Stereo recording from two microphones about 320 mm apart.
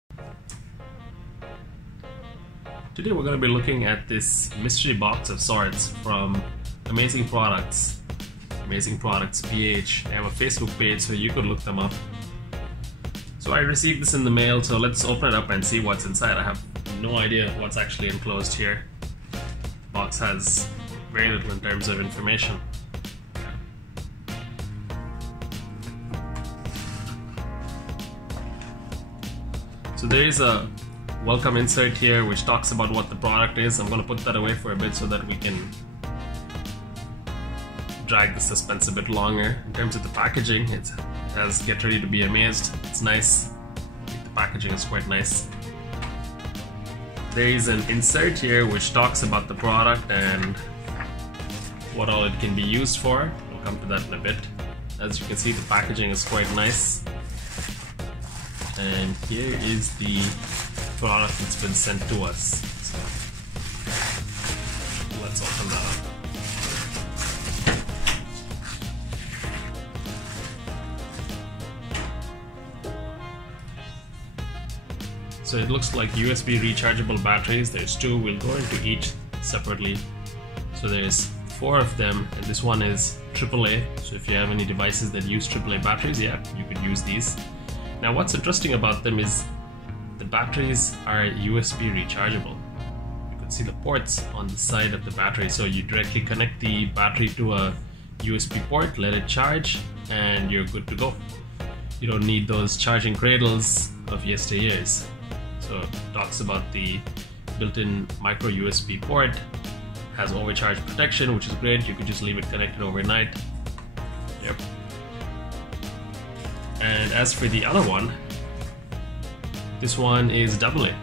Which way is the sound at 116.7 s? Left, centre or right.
Centre.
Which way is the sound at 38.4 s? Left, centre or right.
Centre.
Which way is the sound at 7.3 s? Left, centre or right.
Centre.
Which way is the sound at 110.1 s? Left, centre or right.
Centre.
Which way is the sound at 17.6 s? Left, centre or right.
Right.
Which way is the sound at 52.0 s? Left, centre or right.
Centre.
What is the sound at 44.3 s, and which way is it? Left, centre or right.
Speech, centre.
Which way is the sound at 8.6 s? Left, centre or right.
Centre.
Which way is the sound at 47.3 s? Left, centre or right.
Centre.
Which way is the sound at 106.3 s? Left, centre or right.
Centre.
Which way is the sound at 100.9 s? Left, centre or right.
Centre.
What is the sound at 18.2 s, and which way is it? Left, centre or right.
Music, centre.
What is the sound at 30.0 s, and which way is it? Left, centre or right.
Speech, centre.